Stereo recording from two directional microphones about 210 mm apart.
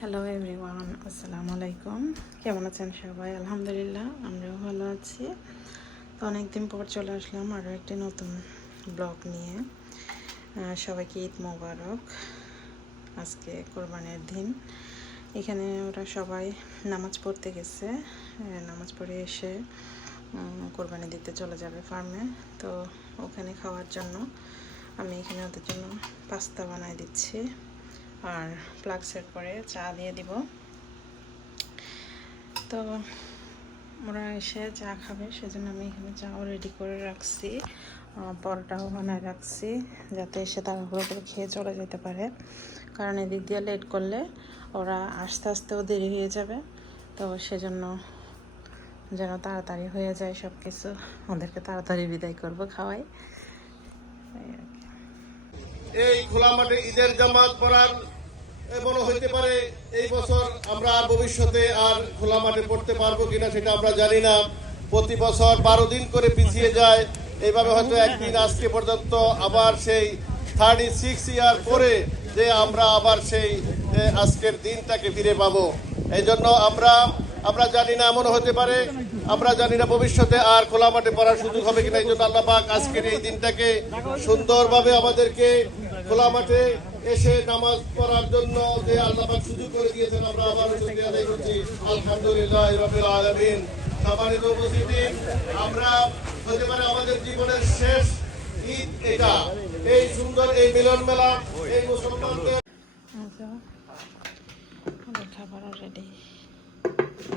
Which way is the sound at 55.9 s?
55° right (ahead or behind).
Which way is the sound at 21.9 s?
5° right (ahead or behind).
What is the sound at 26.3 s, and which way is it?
A woman's voice, 5° right (ahead or behind).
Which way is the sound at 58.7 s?
Centre (ahead or behind).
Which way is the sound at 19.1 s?
Centre (ahead or behind).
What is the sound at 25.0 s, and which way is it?
A woman's voice, 10° right (ahead or behind).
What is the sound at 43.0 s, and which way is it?
Speech, 20° right (ahead or behind).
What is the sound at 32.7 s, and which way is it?
A woman's voice, 5° left (ahead or behind).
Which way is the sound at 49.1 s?
15° right (ahead or behind).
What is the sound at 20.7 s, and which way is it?
Speech, 10° right (ahead or behind).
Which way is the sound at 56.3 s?
55° right (ahead or behind).